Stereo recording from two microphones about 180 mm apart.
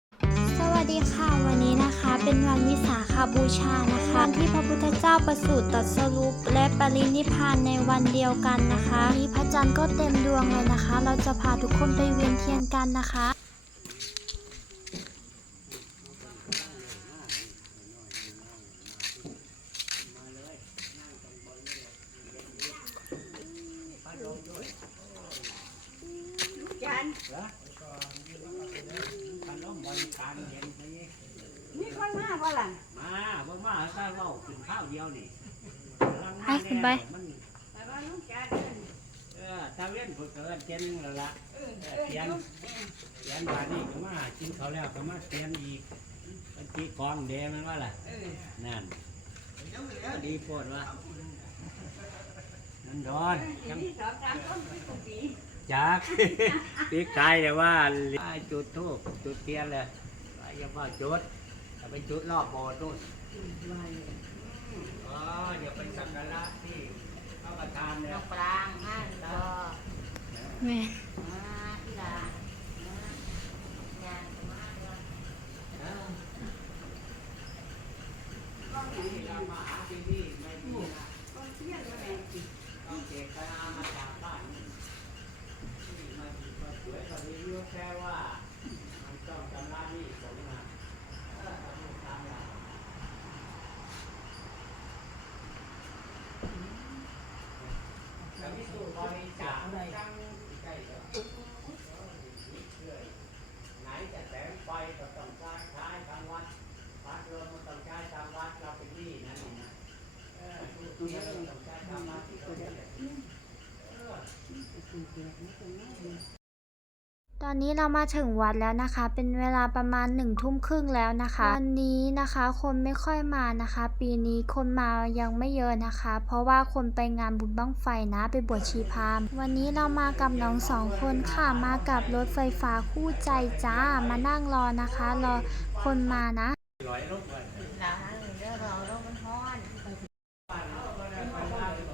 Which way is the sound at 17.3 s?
55° left (ahead or behind).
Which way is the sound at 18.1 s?
65° left (ahead or behind).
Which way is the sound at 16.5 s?
60° left (ahead or behind).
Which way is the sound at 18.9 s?
60° left (ahead or behind).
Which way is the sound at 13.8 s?
65° left (ahead or behind).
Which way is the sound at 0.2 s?
Centre (ahead or behind).